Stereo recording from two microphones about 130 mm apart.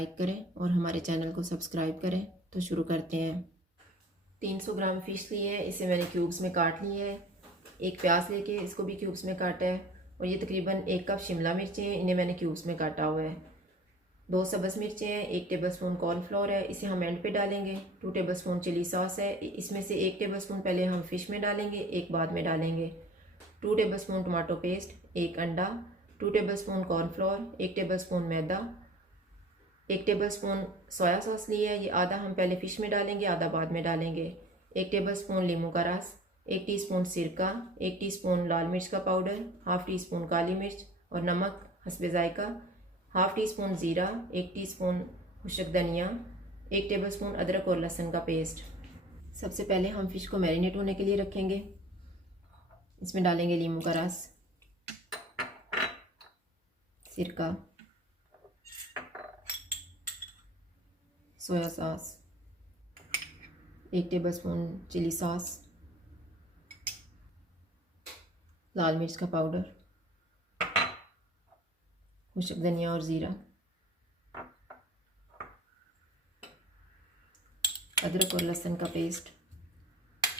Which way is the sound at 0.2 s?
70° right (ahead or behind).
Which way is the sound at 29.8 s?
90° right.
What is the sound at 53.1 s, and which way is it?
A woman's voice, 65° right (ahead or behind).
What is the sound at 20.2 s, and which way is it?
A woman's voice, 90° right.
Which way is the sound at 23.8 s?
90° right.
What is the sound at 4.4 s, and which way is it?
Speech, 90° right.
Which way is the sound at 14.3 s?
75° right (ahead or behind).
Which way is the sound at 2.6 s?
70° right (ahead or behind).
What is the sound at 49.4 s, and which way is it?
A woman's voice, 70° right (ahead or behind).